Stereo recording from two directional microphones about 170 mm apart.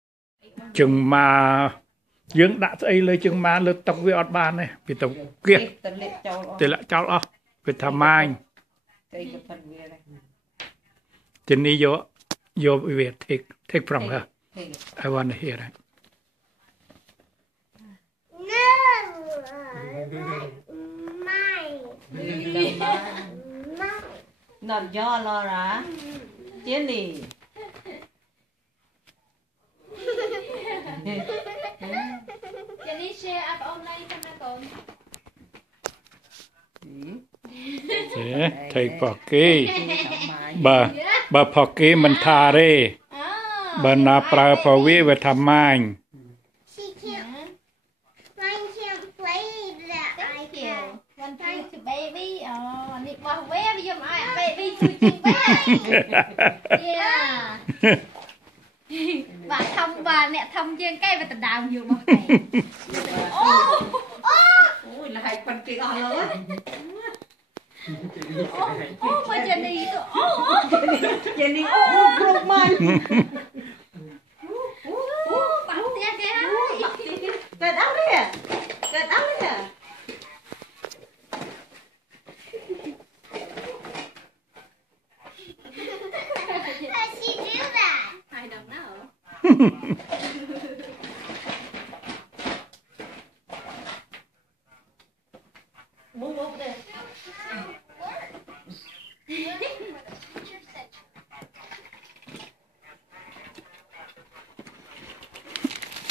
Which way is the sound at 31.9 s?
5° left (ahead or behind).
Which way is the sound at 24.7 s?
25° right (ahead or behind).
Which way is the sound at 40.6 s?
5° right (ahead or behind).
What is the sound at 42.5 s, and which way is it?
Speech, 5° right (ahead or behind).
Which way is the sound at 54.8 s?
5° right (ahead or behind).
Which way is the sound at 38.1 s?
5° right (ahead or behind).